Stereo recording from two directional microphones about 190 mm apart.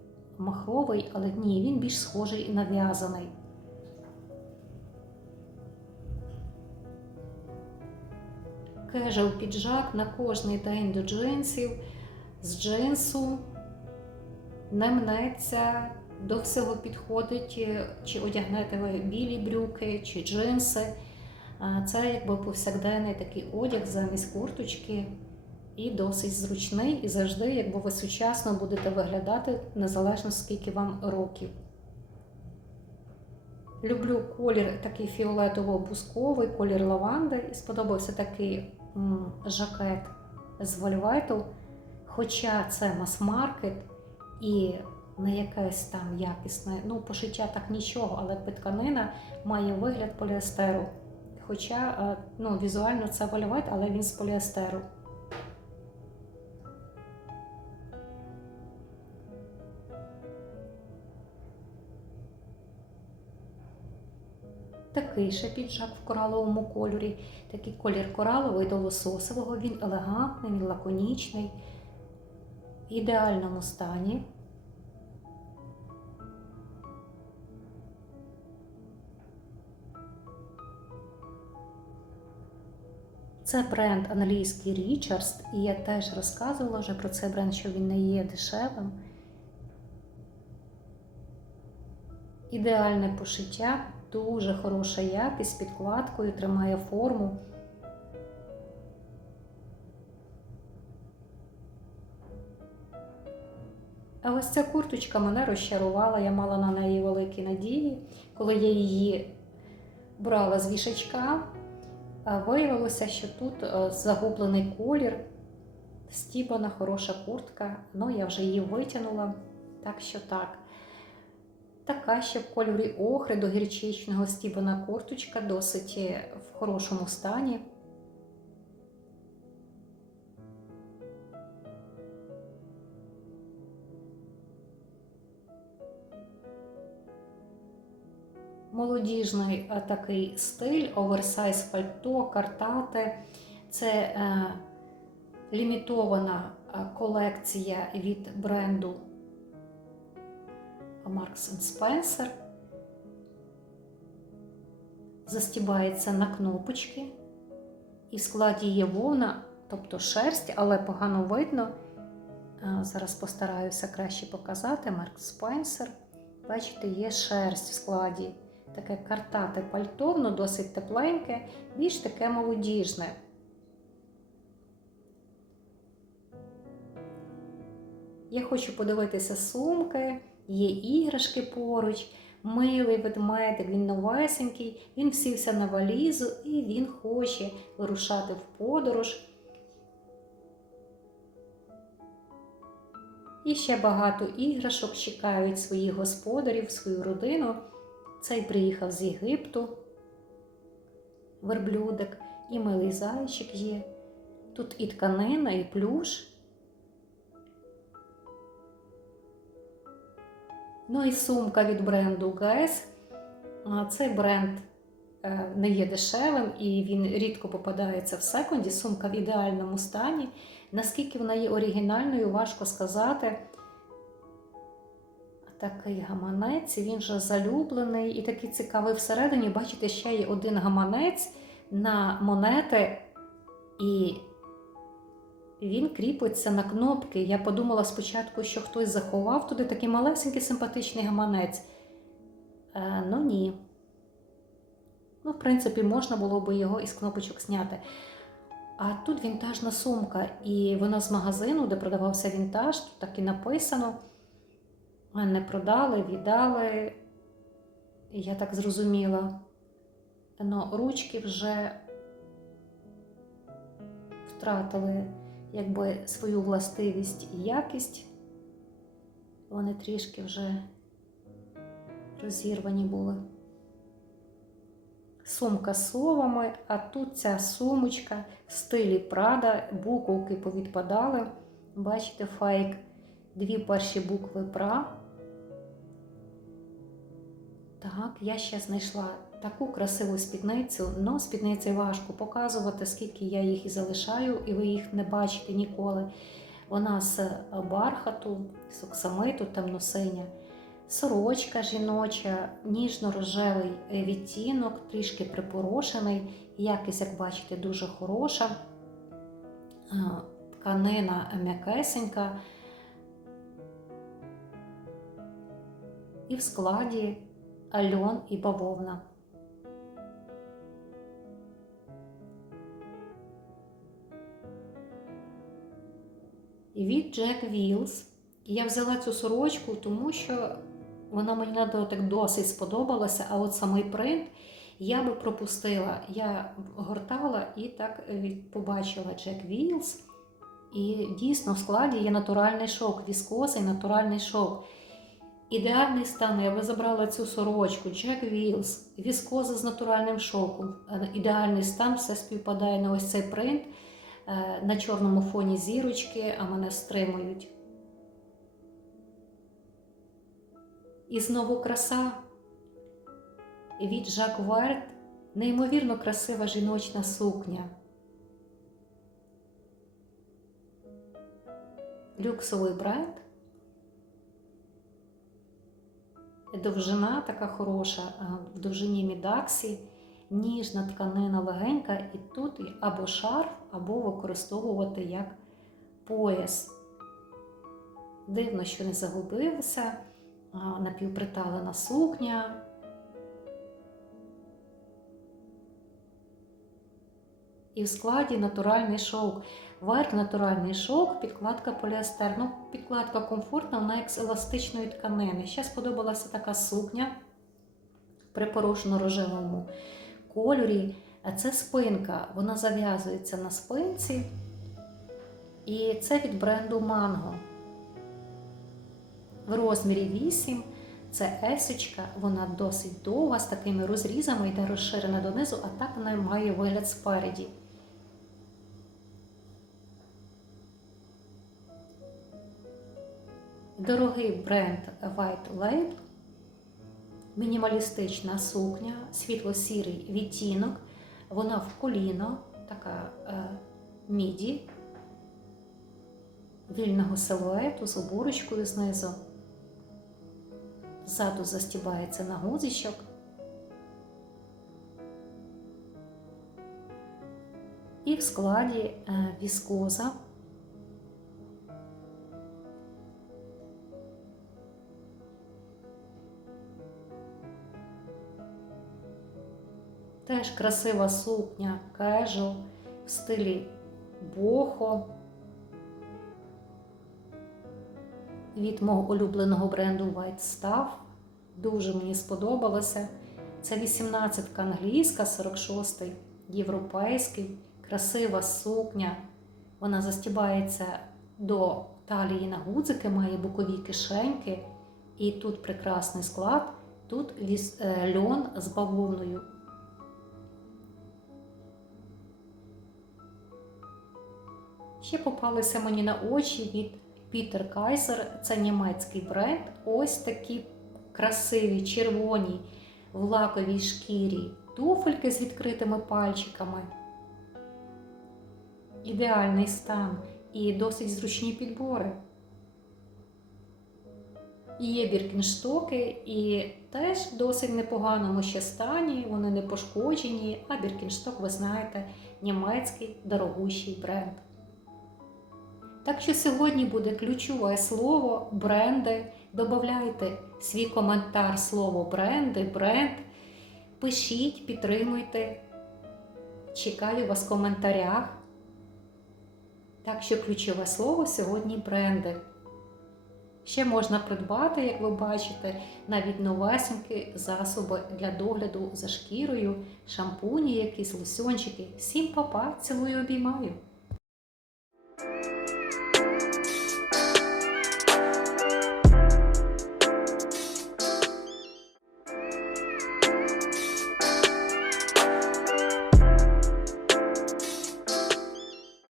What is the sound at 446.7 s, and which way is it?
Speech, 25° left (ahead or behind).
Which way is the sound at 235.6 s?
25° left (ahead or behind).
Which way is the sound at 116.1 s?
25° left (ahead or behind).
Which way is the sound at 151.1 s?
30° left (ahead or behind).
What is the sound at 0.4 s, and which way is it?
Speech, 25° left (ahead or behind).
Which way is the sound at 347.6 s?
30° left (ahead or behind).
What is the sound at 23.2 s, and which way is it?
Speech, 30° left (ahead or behind).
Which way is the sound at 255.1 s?
25° left (ahead or behind).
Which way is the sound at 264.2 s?
25° left (ahead or behind).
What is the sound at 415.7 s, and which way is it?
Speech, 25° left (ahead or behind).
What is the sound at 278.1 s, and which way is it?
Speech, 25° left (ahead or behind).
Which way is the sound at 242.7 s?
25° left (ahead or behind).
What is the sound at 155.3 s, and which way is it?
A woman's voice, 25° left (ahead or behind).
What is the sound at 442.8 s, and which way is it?
Music, 25° left (ahead or behind).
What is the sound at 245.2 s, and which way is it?
A woman's voice, 25° left (ahead or behind).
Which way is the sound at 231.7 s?
25° left (ahead or behind).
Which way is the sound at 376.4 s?
30° left (ahead or behind).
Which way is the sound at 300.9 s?
25° left (ahead or behind).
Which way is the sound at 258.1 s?
25° left (ahead or behind).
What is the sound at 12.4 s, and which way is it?
Speech, 30° left (ahead or behind).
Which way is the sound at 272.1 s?
25° left (ahead or behind).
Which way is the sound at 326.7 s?
30° left (ahead or behind).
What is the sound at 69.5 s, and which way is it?
A woman's voice, 30° left (ahead or behind).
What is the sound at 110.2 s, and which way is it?
A woman's voice, 25° left (ahead or behind).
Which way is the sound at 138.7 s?
25° left (ahead or behind).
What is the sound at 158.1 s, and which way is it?
A woman's voice, 25° left (ahead or behind).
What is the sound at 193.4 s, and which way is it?
A woman's voice, 25° left (ahead or behind).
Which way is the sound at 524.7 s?
25° left (ahead or behind).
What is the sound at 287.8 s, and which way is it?
Speech, 25° left (ahead or behind).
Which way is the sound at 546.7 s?
25° left (ahead or behind).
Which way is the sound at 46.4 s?
25° left (ahead or behind).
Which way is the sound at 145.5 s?
30° left (ahead or behind).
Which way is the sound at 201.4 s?
25° left (ahead or behind).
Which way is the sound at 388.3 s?
30° left (ahead or behind).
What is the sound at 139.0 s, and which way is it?
A woman's voice, 25° left (ahead or behind).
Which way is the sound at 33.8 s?
30° left (ahead or behind).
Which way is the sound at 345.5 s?
30° left (ahead or behind).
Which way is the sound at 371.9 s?
30° left (ahead or behind).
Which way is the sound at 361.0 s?
25° left (ahead or behind).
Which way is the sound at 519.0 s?
25° left (ahead or behind).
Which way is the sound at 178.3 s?
25° left (ahead or behind).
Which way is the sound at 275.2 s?
25° left (ahead or behind).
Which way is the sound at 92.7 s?
25° left (ahead or behind).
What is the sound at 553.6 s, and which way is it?
A woman's voice, 25° left (ahead or behind).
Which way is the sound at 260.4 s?
25° left (ahead or behind).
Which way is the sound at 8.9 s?
30° left (ahead or behind).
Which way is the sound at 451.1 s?
25° left (ahead or behind).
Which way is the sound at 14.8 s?
25° left (ahead or behind).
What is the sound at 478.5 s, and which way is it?
A woman's voice, 25° left (ahead or behind).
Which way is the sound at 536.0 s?
30° left (ahead or behind).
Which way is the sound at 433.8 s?
25° left (ahead or behind).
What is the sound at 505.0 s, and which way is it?
A woman's voice, 25° left (ahead or behind).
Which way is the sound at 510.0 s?
25° left (ahead or behind).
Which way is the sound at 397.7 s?
25° left (ahead or behind).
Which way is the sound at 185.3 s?
30° left (ahead or behind).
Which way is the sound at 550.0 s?
30° left (ahead or behind).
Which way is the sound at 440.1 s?
25° left (ahead or behind).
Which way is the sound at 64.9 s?
25° left (ahead or behind).